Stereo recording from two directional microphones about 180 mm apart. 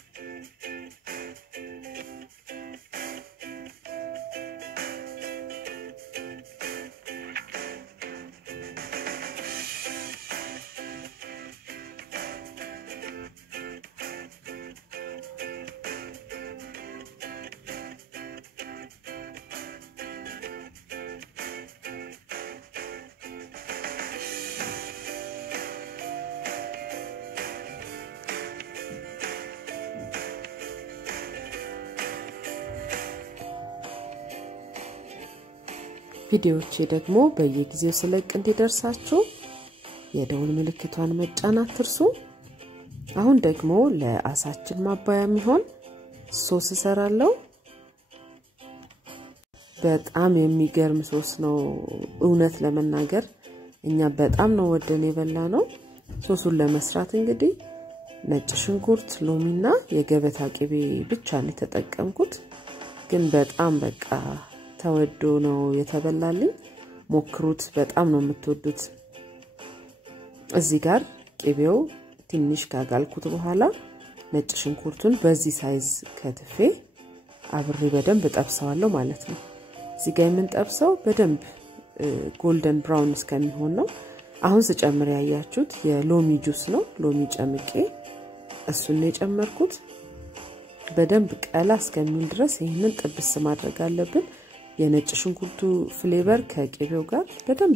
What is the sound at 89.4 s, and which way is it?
Speech, 25° right (ahead or behind).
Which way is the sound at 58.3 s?
15° right (ahead or behind).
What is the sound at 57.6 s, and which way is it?
Music, 25° right (ahead or behind).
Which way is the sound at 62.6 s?
25° right (ahead or behind).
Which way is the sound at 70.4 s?
15° right (ahead or behind).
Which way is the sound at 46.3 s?
15° right (ahead or behind).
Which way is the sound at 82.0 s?
30° right (ahead or behind).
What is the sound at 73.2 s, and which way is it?
Speech, 25° right (ahead or behind).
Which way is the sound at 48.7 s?
30° right (ahead or behind).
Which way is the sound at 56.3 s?
15° right (ahead or behind).